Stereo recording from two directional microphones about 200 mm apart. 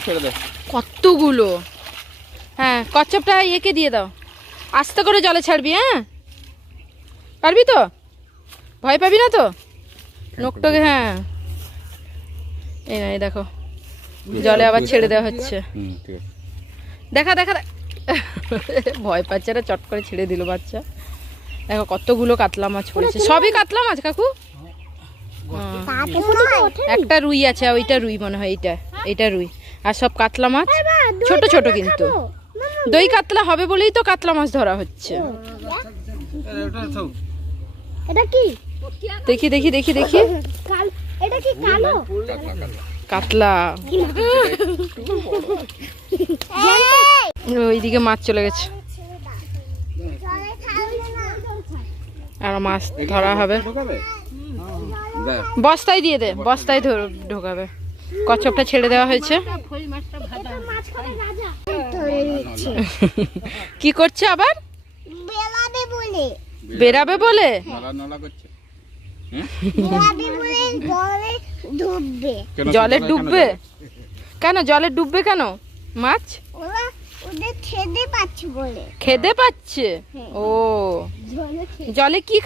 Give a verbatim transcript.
ছেড়ে দে। কতগুলো। হ্যাঁ কচ্ছপটা ইয়েকে দিয়ে দাও, আস্তে করে জলে ছাড়বি। হ্যাঁ পারবি তো, ভয় পাবি না তো নখটাকে? হ্যাঁ এই না, এই দেখো জলে আবার ছেড়ে দেওয়া হচ্ছে। দেখা দেখা ভয় পাচ্ছে না, চট করে ছেড়ে দিল বাচ্চা। দেখো কতগুলো কাতলা মাছ পড়েছে, সবই কাতলা মাছ কাকু। একটা রুই আছে, ওইটা রুই মনে হয়, এইটা এইটা রুই, আর সব কাতলা মাছ ছোট ছোট। কিন্তু দই কাতলা হবে বলেই তো কাতলা মাছ ধরা হচ্ছে। দেখি দেখি দেখি দেখি কাতলা। ওইদিকে মাছ চলে গেছে, আর মাছ ধরা হবে। বস্তায় দিয়ে দে, বস্তায় ঢোকাবে। কচ্ছপটা ছেড়ে দেওয়া হয়েছে। কি করছে আবার? বেরাবে বলে জলে ডুববে কেন? জলে ডুববে কেন মাছ? খেদে পাচ্ছে। ও জলে কি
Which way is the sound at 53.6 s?
30° right (ahead or behind).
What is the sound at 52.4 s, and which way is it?
Speech, 5° left (ahead or behind).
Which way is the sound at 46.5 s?
25° left (ahead or behind).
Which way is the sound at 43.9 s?
30° left (ahead or behind).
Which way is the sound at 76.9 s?
Centre (ahead or behind).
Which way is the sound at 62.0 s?
35° left (ahead or behind).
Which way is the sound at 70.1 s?
40° left (ahead or behind).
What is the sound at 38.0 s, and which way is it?
A child's voice, 45° right (ahead or behind).